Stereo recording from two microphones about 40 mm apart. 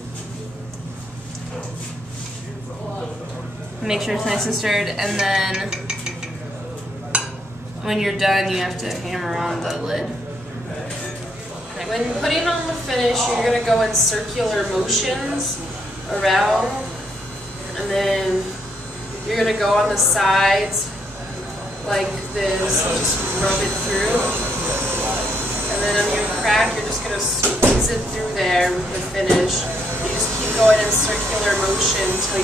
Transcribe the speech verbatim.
Make sure it's nice and stirred, and then when you're done, you have to hammer on the lid. When putting on the finish, you're going to go in circular motions around, and then you're going to go on the sides like this, just rub it through. And then on your crack, you're just going to squeeze it through there with the finish. You just keep going in circular motion until you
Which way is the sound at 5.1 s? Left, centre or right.
Centre.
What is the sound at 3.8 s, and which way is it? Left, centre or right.
A woman's voice, centre.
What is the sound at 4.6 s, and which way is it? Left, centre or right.
A woman's voice, centre.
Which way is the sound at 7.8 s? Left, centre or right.
Centre.